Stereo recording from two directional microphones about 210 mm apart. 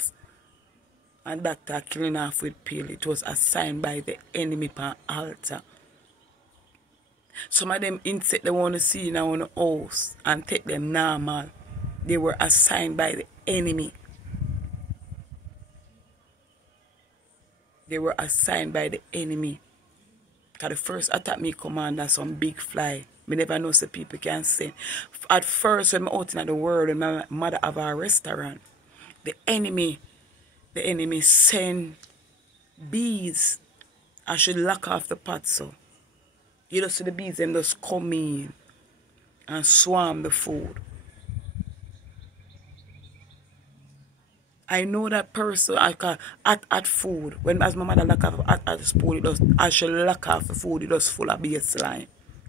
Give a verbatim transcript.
And doctor killing off with pill. It was assigned by the enemy per altar. Some of them insects they want to see in our house and take them normal. They were assigned by the enemy. They were assigned by the enemy. Because the first attack me commander some big fly. Me never know so people can send. At first when I out in the world, when my mother have a restaurant, the enemy, the enemy send bees. I should lock off the pot so. You just see the bees them just come in and swarm the food. I know that person I can at at food. When as my mother lock off at, at the spoon, it does I should lock off the food, it does full of baseline.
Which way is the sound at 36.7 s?
15° left (ahead or behind).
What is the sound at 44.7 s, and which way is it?
Speech, 10° left (ahead or behind).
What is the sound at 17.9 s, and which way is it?
Speech, 5° left (ahead or behind).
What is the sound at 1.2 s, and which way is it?
Speech, 10° left (ahead or behind).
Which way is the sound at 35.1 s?
5° left (ahead or behind).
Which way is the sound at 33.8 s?
10° left (ahead or behind).